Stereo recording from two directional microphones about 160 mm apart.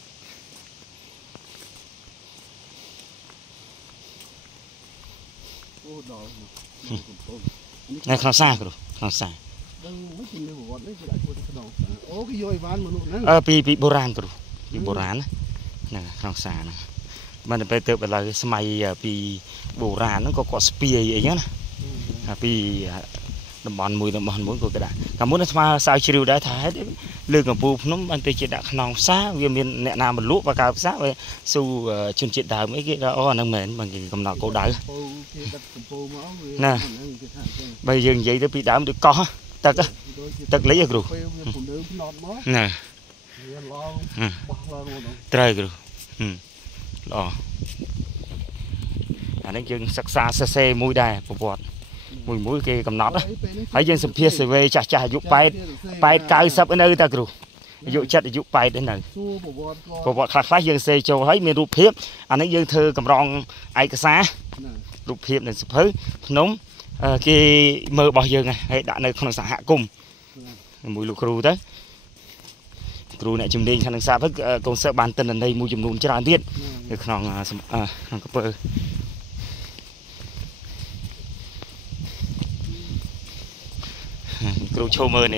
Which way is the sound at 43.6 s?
5° right (ahead or behind).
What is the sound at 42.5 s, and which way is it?
Speech, 15° right (ahead or behind).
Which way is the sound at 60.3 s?
25° right (ahead or behind).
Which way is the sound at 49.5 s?
15° right (ahead or behind).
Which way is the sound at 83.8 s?
25° right (ahead or behind).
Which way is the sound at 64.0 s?
10° right (ahead or behind).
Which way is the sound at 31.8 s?
35° right (ahead or behind).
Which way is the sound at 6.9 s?
40° right (ahead or behind).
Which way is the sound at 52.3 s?
20° right (ahead or behind).